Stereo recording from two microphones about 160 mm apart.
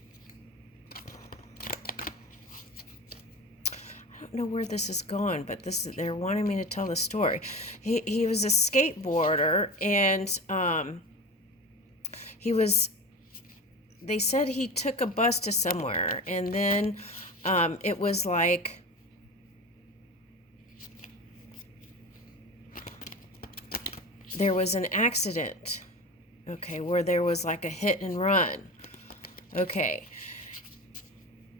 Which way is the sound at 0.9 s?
70° left (ahead or behind).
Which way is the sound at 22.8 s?
65° left (ahead or behind).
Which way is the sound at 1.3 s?
65° left (ahead or behind).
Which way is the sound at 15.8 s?
40° left (ahead or behind).